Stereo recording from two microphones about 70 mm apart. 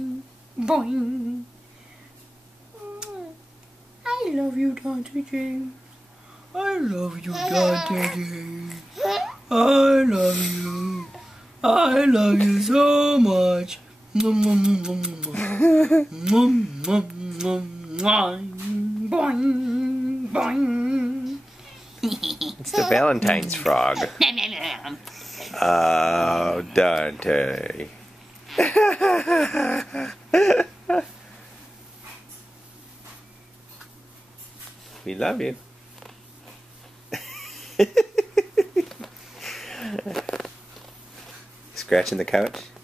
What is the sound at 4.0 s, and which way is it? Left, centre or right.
Speech, centre.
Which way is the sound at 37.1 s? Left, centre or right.
Centre.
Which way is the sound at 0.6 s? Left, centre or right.
Centre.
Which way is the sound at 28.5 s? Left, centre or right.
Centre.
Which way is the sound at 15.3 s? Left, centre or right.
Centre.